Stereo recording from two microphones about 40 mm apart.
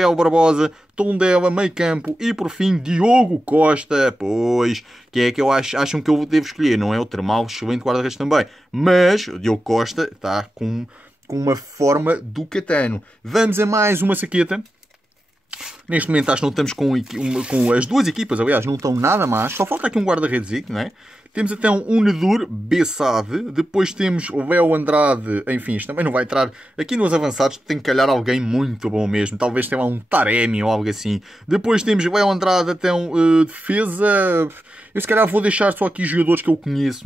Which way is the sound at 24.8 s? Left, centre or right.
Right.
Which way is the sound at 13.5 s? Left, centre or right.
Right.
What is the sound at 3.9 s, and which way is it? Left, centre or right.
Speech, centre.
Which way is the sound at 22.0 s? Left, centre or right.
Centre.